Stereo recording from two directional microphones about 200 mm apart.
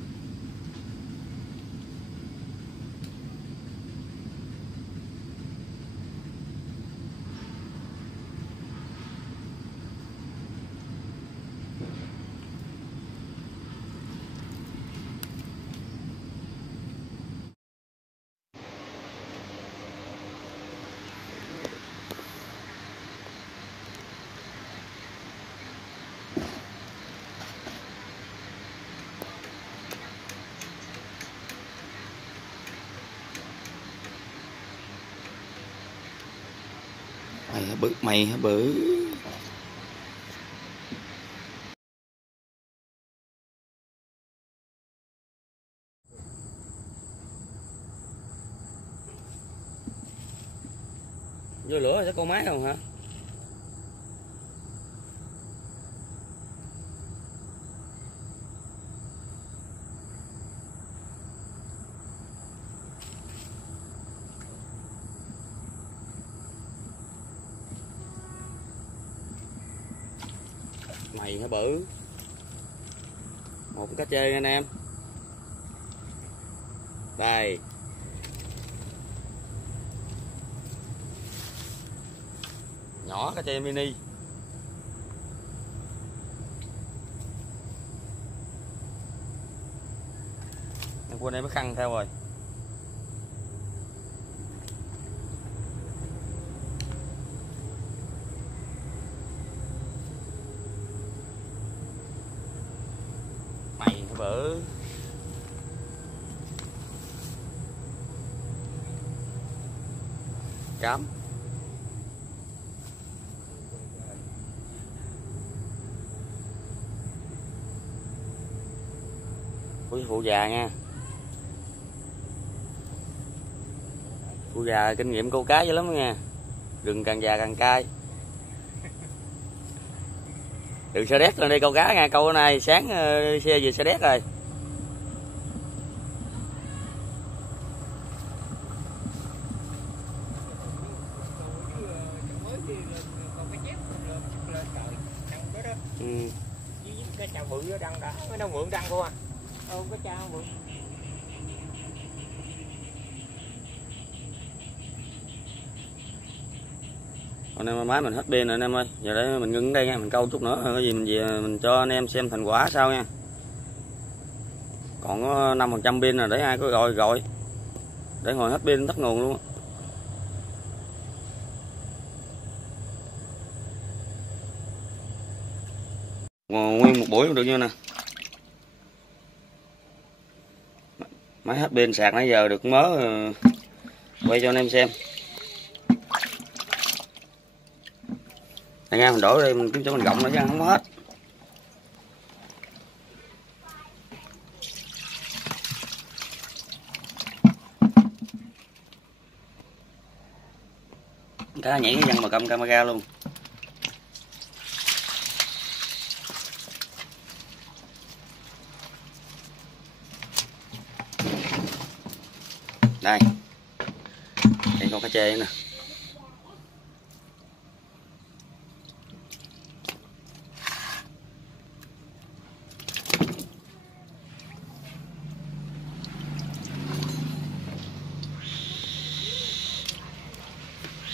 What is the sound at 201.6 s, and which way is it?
Speech, 5° left (ahead or behind).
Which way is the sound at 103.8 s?
5° right (ahead or behind).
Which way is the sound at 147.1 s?
20° right (ahead or behind).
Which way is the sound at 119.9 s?
10° left (ahead or behind).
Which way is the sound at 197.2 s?
10° left (ahead or behind).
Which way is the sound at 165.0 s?
10° left (ahead or behind).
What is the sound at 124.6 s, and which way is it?
Speech, 10° left (ahead or behind).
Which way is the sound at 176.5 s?
5° left (ahead or behind).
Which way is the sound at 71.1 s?
45° left (ahead or behind).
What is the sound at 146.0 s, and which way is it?
Speech, 45° left (ahead or behind).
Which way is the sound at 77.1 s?
35° left (ahead or behind).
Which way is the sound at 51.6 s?
50° left (ahead or behind).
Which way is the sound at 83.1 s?
Centre (ahead or behind).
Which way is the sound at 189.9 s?
Centre (ahead or behind).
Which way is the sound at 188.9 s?
15° left (ahead or behind).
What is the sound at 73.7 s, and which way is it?
Speech, 40° left (ahead or behind).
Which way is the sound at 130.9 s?
10° left (ahead or behind).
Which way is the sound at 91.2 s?
Centre (ahead or behind).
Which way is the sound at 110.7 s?
Centre (ahead or behind).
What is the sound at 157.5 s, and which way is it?
Speech, 5° left (ahead or behind).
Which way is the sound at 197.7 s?
25° left (ahead or behind).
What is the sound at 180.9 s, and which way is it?
Speech, 5° left (ahead or behind).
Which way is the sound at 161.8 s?
10° left (ahead or behind).